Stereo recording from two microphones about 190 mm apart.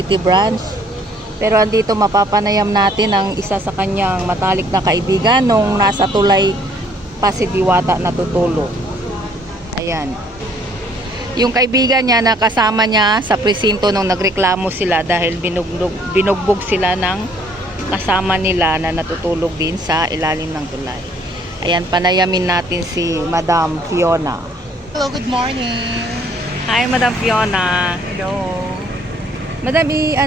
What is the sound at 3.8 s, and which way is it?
Speech, 10° right (ahead or behind).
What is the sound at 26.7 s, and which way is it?
Speech, centre (ahead or behind).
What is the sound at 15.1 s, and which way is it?
Speech, 10° right (ahead or behind).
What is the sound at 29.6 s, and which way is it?
Speech, 10° right (ahead or behind).